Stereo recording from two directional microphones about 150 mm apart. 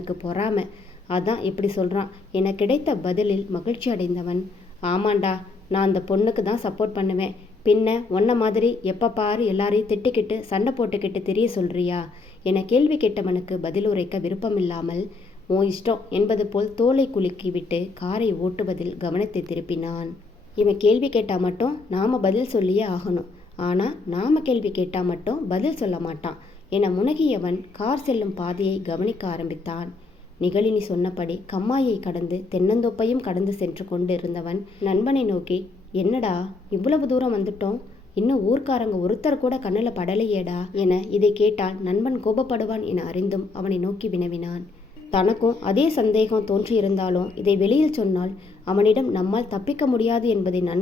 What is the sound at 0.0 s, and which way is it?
Speech, 40° left (ahead or behind).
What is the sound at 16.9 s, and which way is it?
A woman's voice, 35° left (ahead or behind).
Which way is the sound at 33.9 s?
40° left (ahead or behind).